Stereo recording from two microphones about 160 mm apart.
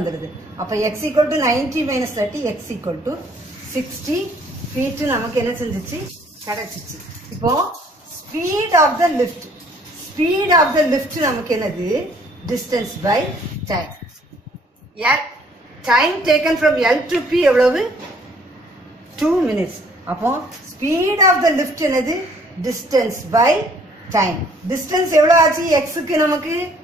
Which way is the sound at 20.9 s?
20° right (ahead or behind).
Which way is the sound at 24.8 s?
20° right (ahead or behind).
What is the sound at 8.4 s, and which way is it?
A woman's voice, 20° right (ahead or behind).